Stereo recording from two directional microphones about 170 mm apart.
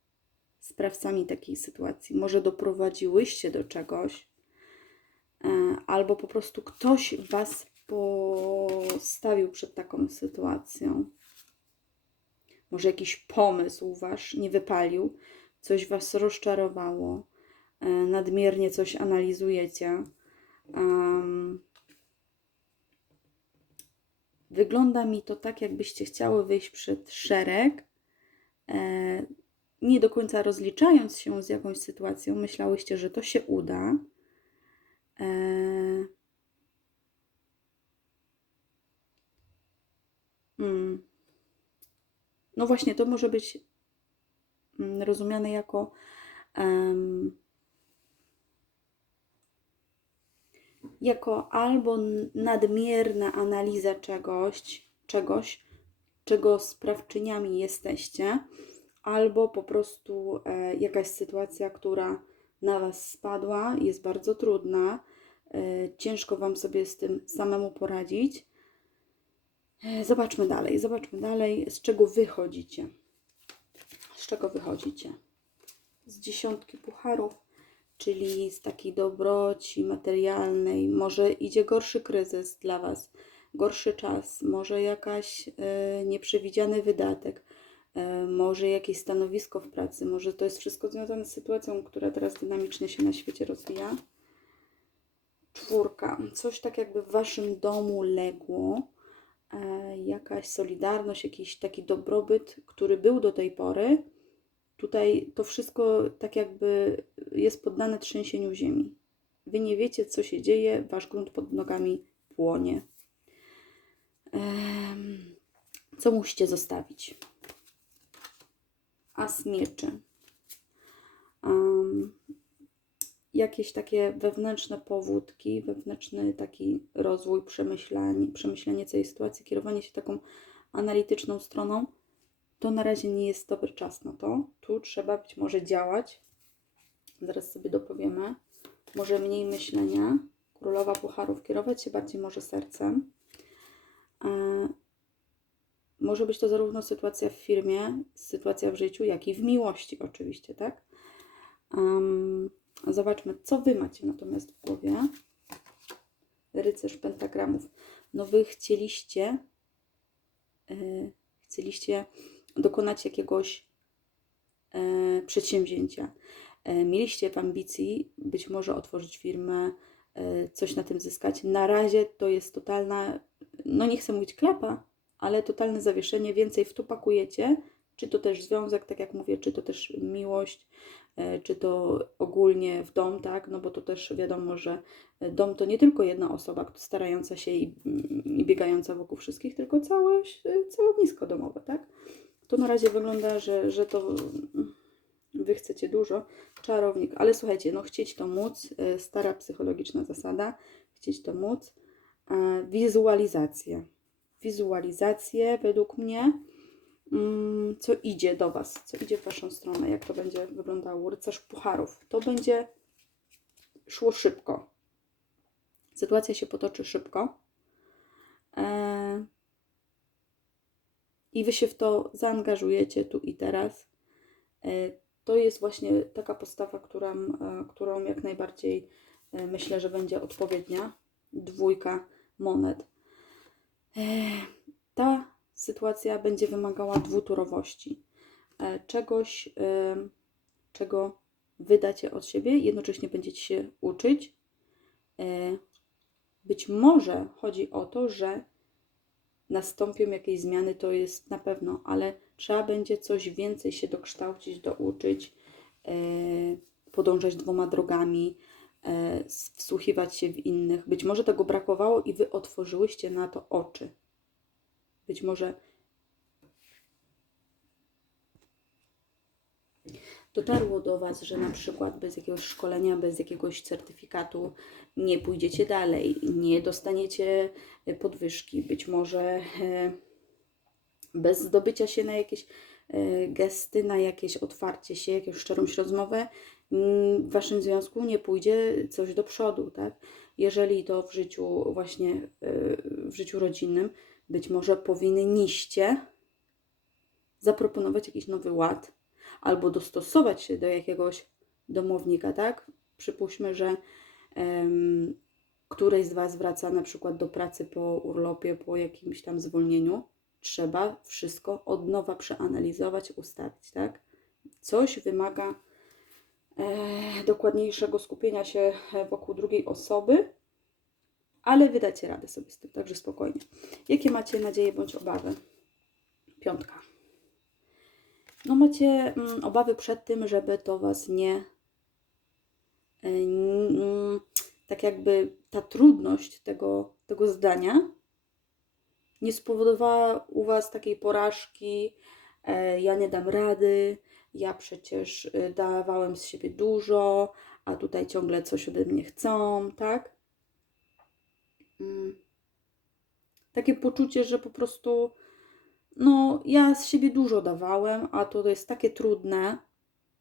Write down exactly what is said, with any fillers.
sprawcami takiej sytuacji. Może doprowadziłyście do czegoś, albo po prostu ktoś Was postawił przed taką sytuacją. Może jakiś pomysł Wasz nie wypalił, coś Was rozczarowało, nadmiernie coś analizujecie. Um, wygląda mi to tak, jakbyście chciały wyjść przed szereg, e, nie do końca rozliczając się z jakąś sytuacją, myślałyście, że to się uda. E, hmm. No właśnie, to może być rozumiane jako um, jako albo nadmierna analiza czegoś, czegoś, czego sprawczyniami jesteście, albo po prostu e, jakaś sytuacja, która na Was spadła, jest bardzo trudna, e, ciężko Wam sobie z tym samemu poradzić. E, zobaczmy dalej, zobaczmy dalej, z czego wychodzicie. Z czego wychodzicie? Z dziesiątki pucharów, czyli z takiej dobroci materialnej. Może idzie gorszy kryzys dla Was, gorszy czas, może jakaś e, nieprzewidziany wydatek, e, może jakieś stanowisko w pracy, może to jest wszystko związane z sytuacją, która teraz dynamicznie się na świecie rozwija. Czwórka. Coś tak jakby w Waszym domu legło, e, jakaś solidarność, jakiś taki dobrobyt, który był do tej pory. Tutaj to wszystko tak jakby jest poddane trzęsieniu ziemi. Wy nie wiecie, co się dzieje, Wasz grunt pod nogami płonie. Ehm, co musicie zostawić? As mieczy. Um, jakieś takie wewnętrzne powódki, wewnętrzny taki rozwój, przemyślenie, przemyślenie całej sytuacji, kierowanie się taką analityczną stroną. To na razie nie jest dobry czas na to. Tu trzeba być może działać. Zaraz sobie dopowiemy. Może mniej myślenia. Królowa pucharów. Kierować się bardziej może sercem. E, może być to zarówno sytuacja w firmie, sytuacja w życiu, jak i w miłości oczywiście, tak? Um, zobaczmy, co Wy macie natomiast w głowie. Rycerz pentagramów. No Wy chcieliście yy, chcieliście dokonać jakiegoś e, przedsięwzięcia. E, mieliście w ambicji być może otworzyć firmę, e, coś na tym zyskać. Na razie to jest totalna, no nie chcę mówić klapa, ale totalne zawieszenie. Więcej w to pakujecie, czy to też związek, tak jak mówię, czy to też miłość, czy to ogólnie w dom, tak, no bo to też wiadomo, że dom to nie tylko jedna osoba starająca się i, i biegająca wokół wszystkich, tylko całe, całe ognisko domowe, tak. To na razie wygląda, że, że to Wy chcecie dużo, czarownik, ale słuchajcie, no chcieć to móc, stara psychologiczna zasada, chcieć to móc, wizualizacja, wizualizacje według mnie, co idzie do Was, co idzie w Waszą stronę, jak to będzie wyglądało. Rycerz pucharów, to będzie szło szybko, sytuacja się potoczy szybko e... i Wy się w to zaangażujecie tu i teraz. E... To jest właśnie taka postawa, która, e... którą jak najbardziej e... myślę, że będzie odpowiednia. Dwójka monet. E... Ta sytuacja będzie wymagała dwuturowości, czegoś, czego wydacie od siebie, jednocześnie będziecie się uczyć. Być może chodzi o to, że nastąpią jakieś zmiany, to jest na pewno, ale trzeba będzie coś więcej się dokształcić, douczyć, podążać dwoma drogami, wsłuchiwać się w innych. Być może tego brakowało i Wy otworzyłyście na to oczy. Być może dotarło do Was, że na przykład bez jakiegoś szkolenia, bez jakiegoś certyfikatu nie pójdziecie dalej, nie dostaniecie podwyżki. Być może bez zdobycia się na jakieś gesty, na jakieś otwarcie się, jakąś szczerą rozmowę w Waszym związku nie pójdzie coś do przodu, tak? Jeżeli to w życiu właśnie, w życiu rodzinnym, być może powinniście zaproponować jakiś nowy ład albo dostosować się do jakiegoś domownika, tak? Przypuśćmy, że um, któreś z Was wraca na przykład do pracy po urlopie, po jakimś tam zwolnieniu. Trzeba wszystko od nowa przeanalizować, ustawić, tak? Coś wymaga e, dokładniejszego skupienia się wokół drugiej osoby, ale wy dacie radę sobie z tym, także spokojnie. Jakie macie nadzieje bądź obawy? Piątka. No macie mm, obawy przed tym, żeby to Was nie... Yy, yy, tak jakby ta trudność tego, tego zdania nie spowodowała u Was takiej porażki, yy, ja nie dam rady, ja przecież dawałem z siebie dużo, a tutaj ciągle coś ode mnie chcą, tak? Takie poczucie, że po prostu no ja z siebie dużo dawałem, a to jest takie trudne,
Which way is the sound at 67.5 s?
35° left (ahead or behind).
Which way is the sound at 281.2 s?
35° left (ahead or behind).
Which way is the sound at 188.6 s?
35° left (ahead or behind).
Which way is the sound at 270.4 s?
50° left (ahead or behind).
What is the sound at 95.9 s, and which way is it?
Speech, 40° left (ahead or behind).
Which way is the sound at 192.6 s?
35° left (ahead or behind).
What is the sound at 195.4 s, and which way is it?
Speech, 40° left (ahead or behind).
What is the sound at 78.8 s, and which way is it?
Speech, 35° left (ahead or behind).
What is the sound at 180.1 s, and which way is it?
Speech, 35° left (ahead or behind).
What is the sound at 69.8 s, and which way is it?
Speech, 35° left (ahead or behind).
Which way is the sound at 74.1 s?
40° left (ahead or behind).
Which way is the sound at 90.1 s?
35° left (ahead or behind).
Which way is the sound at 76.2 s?
50° left (ahead or behind).